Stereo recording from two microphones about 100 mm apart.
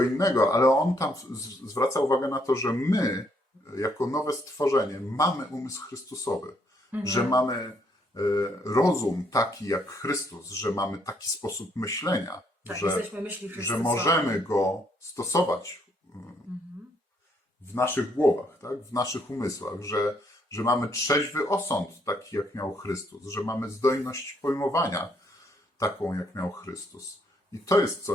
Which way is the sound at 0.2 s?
35° left (ahead or behind).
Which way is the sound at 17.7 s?
25° left (ahead or behind).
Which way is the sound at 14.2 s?
30° left (ahead or behind).